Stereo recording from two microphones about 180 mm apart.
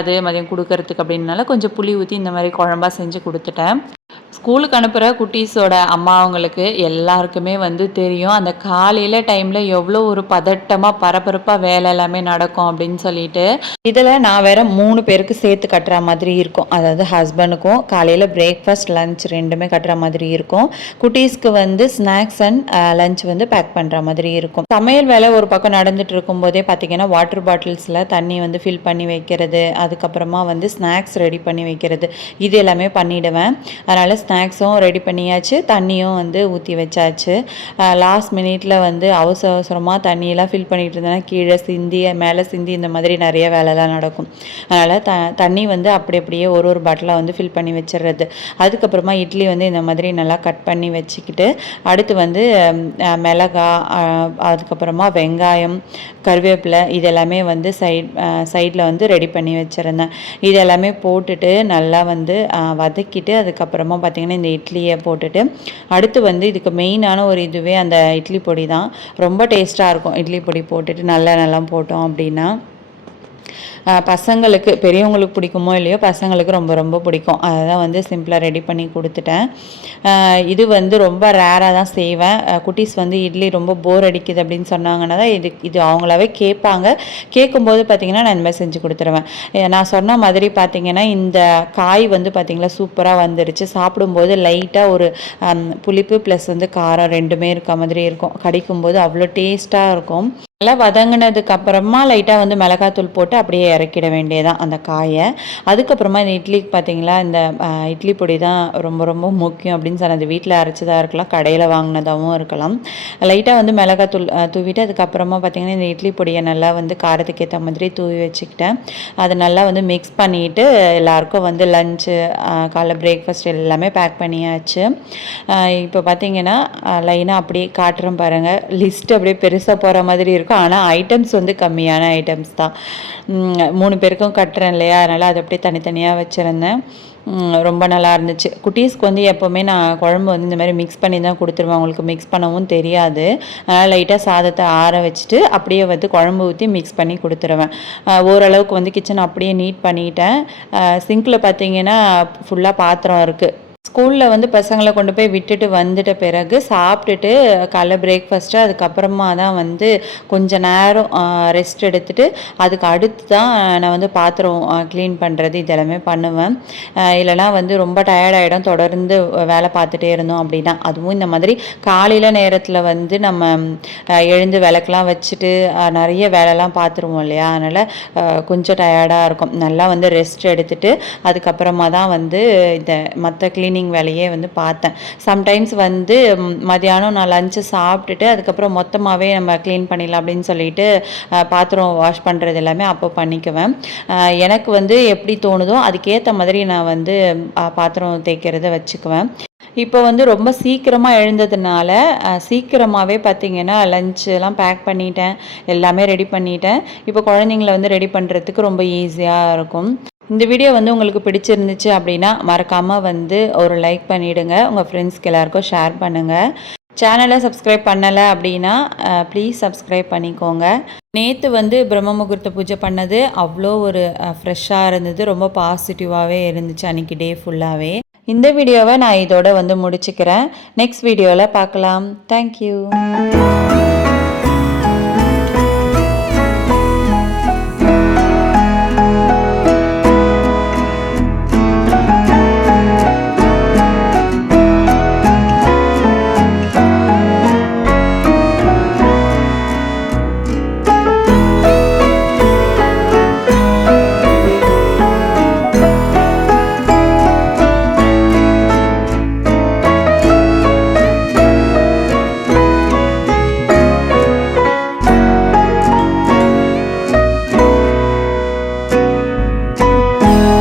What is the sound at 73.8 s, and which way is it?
A woman's voice, 45° left (ahead or behind).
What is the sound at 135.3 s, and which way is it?
A woman's voice, 40° left (ahead or behind).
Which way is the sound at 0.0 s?
25° left (ahead or behind).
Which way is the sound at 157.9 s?
40° left (ahead or behind).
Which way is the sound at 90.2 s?
40° left (ahead or behind).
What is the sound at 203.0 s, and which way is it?
A woman's voice, 35° left (ahead or behind).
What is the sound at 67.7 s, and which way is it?
A woman's voice, 40° left (ahead or behind).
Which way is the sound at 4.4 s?
35° left (ahead or behind).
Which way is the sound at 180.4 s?
35° left (ahead or behind).